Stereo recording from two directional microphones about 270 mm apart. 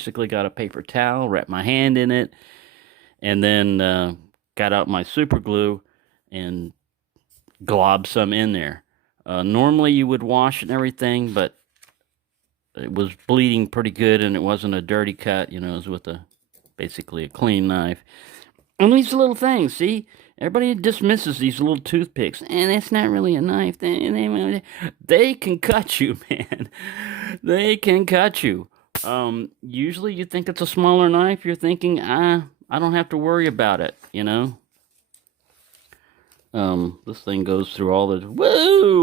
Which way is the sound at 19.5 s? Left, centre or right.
Right.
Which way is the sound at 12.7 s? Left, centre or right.
Right.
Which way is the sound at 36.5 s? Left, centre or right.
Right.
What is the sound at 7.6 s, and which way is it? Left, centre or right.
Speech, right.